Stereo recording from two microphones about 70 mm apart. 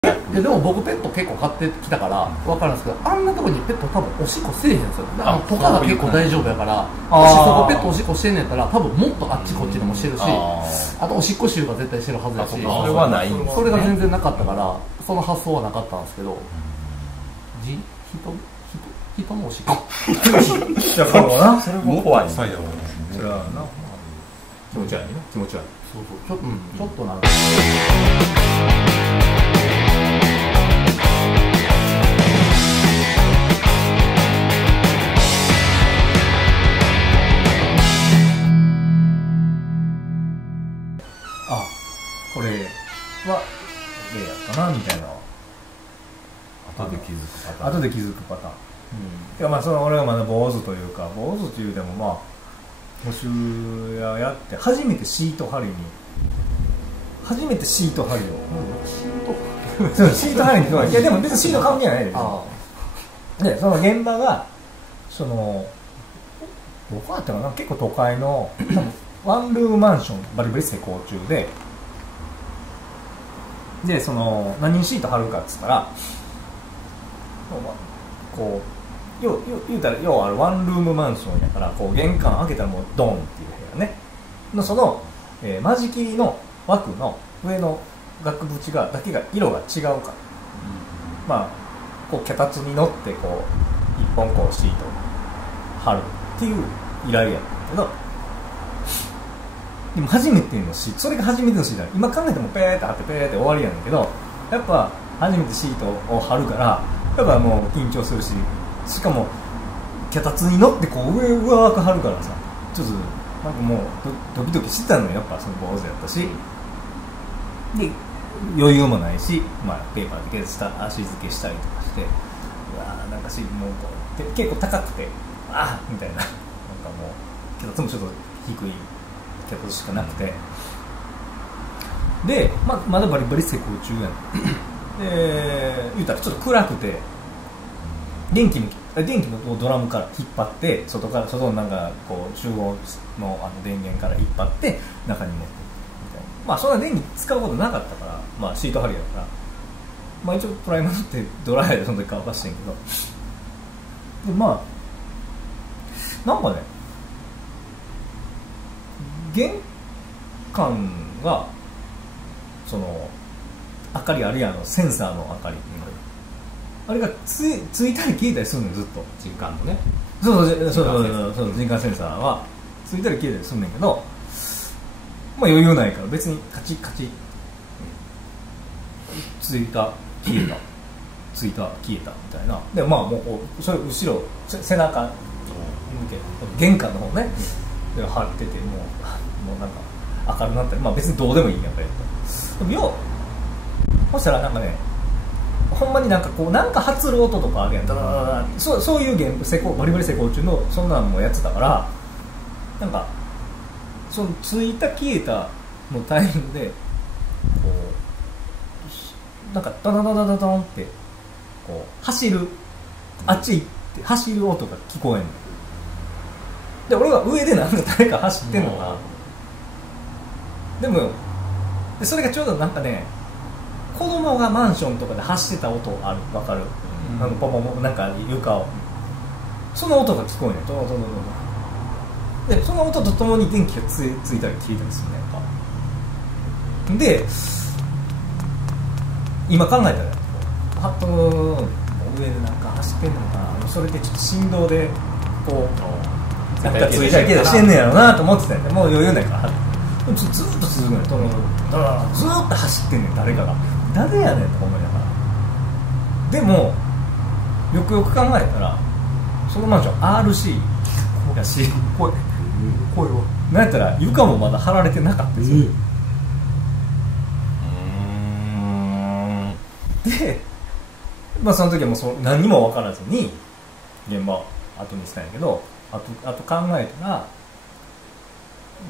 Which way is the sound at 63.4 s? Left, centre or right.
Left.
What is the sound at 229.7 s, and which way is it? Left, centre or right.
Speech, left.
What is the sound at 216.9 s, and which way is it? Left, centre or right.
Speech, left.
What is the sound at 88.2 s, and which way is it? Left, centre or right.
Speech, left.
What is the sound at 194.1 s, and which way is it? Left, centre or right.
A woman's voice, left.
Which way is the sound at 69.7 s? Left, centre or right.
Left.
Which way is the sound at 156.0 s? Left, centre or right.
Left.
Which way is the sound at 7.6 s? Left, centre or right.
Right.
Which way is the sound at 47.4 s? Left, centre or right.
Left.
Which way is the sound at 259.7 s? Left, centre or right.
Left.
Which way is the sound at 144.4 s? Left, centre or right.
Left.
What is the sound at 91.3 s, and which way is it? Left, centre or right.
Speech, left.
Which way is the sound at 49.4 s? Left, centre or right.
Left.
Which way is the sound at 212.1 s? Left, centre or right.
Left.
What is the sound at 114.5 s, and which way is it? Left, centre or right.
Speech, left.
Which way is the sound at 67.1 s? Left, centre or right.
Left.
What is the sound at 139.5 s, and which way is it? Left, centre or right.
Speech, left.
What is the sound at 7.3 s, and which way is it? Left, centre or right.
Speech, left.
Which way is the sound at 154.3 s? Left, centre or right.
Left.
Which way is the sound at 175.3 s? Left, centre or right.
Left.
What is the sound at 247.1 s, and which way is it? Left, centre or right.
Speech, left.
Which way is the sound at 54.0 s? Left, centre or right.
Left.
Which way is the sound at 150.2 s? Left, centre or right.
Left.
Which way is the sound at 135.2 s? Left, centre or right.
Left.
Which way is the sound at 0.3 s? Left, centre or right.
Right.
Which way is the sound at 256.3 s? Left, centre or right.
Left.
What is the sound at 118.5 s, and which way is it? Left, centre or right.
Speech, left.